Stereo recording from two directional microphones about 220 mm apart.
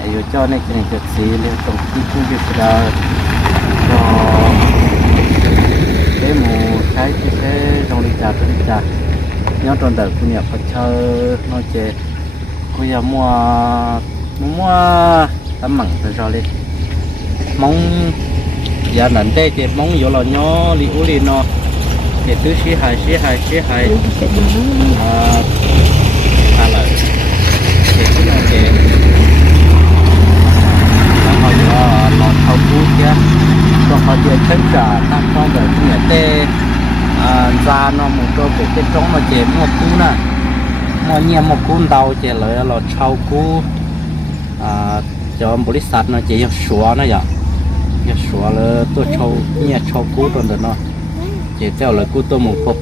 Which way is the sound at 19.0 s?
25° right (ahead or behind).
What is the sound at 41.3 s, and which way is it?
Speech, 10° right (ahead or behind).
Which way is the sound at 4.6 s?
30° right (ahead or behind).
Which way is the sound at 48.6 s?
20° right (ahead or behind).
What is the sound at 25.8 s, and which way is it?
Vehicle, 30° right (ahead or behind).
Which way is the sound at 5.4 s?
50° right (ahead or behind).